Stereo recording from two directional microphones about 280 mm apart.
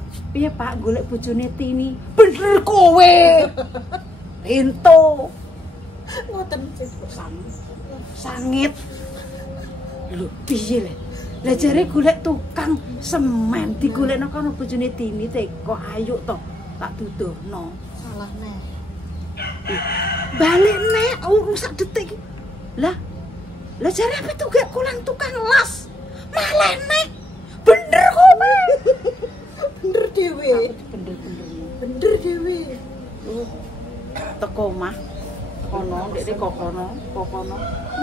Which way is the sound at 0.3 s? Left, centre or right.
Centre.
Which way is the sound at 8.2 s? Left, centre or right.
Centre.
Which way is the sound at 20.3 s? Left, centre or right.
Centre.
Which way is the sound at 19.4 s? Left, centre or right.
Left.